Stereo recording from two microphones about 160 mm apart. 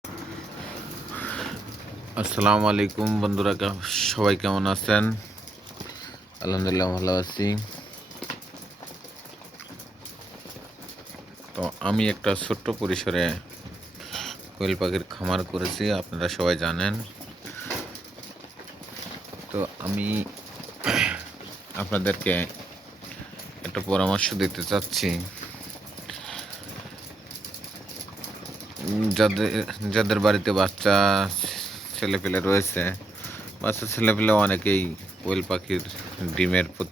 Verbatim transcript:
আসসালামু আলাইকুম বন্ধুরা, সবাই কেমন আছেন? আলহামদুলিল্লাহ ভালো আছি। তো আমি একটা ছোট্ট পরিসরে কোয়েল পাখির খামার করেছি, আপনারা সবাই জানেন। তো আমি আপনাদেরকে একটা পরামর্শ দিতে চাচ্ছি, যাদের যাদের বাড়িতে বাচ্চা ছেলেপেলে রয়েছে, বাচ্চা ছেলেপেলে অনেকেই কোয়েল পাখির ডিমের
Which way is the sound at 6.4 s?
20° left (ahead or behind).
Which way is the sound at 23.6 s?
5° left (ahead or behind).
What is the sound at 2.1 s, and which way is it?
Speech, 5° right (ahead or behind).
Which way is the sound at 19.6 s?
10° right (ahead or behind).